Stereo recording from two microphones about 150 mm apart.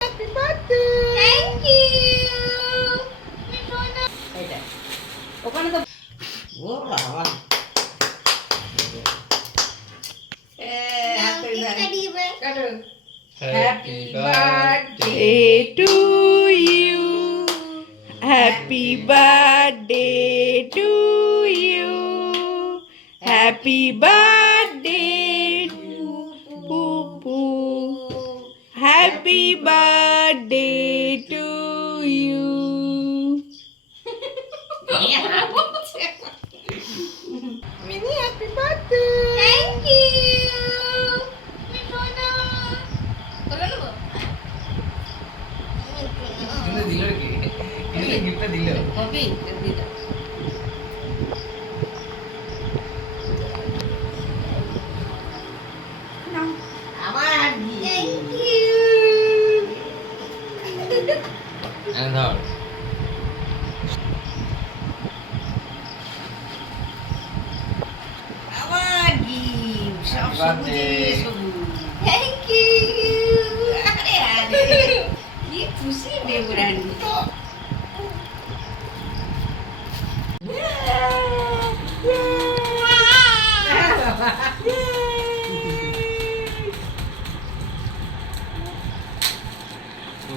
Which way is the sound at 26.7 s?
45° left (ahead or behind).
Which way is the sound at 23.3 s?
55° left (ahead or behind).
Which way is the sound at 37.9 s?
5° left (ahead or behind).